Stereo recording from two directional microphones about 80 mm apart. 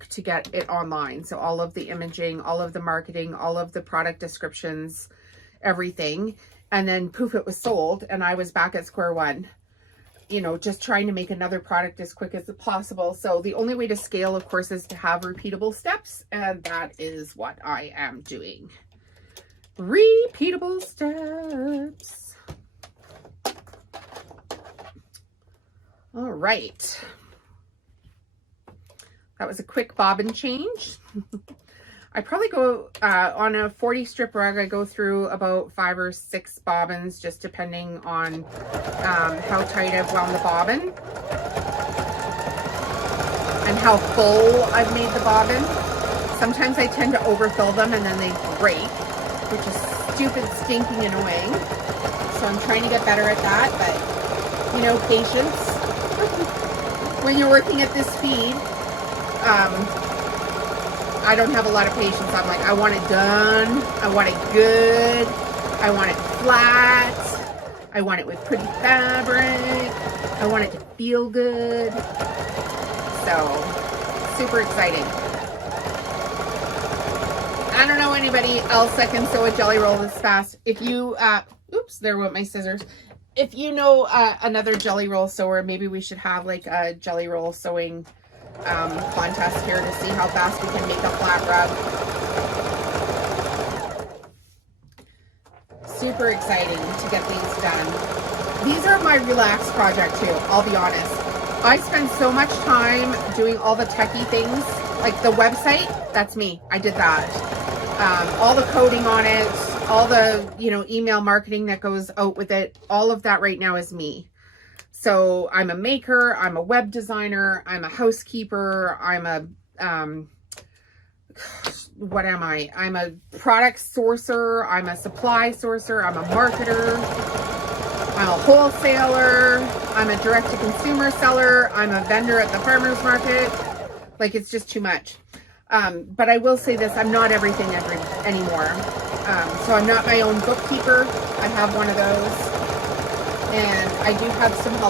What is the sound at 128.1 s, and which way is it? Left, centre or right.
Speech, right.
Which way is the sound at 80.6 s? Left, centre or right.
Right.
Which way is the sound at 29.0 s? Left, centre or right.
Right.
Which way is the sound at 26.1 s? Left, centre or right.
Right.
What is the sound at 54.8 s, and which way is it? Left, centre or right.
Speech, right.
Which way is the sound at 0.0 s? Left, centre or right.
Right.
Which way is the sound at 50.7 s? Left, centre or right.
Right.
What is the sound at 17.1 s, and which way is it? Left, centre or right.
Speech, right.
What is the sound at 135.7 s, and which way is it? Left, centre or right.
Speech, right.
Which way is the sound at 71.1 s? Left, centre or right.
Right.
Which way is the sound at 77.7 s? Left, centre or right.
Right.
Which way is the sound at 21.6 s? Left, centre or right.
Right.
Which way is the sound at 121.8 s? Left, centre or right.
Right.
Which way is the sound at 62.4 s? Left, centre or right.
Right.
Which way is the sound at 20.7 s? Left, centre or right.
Right.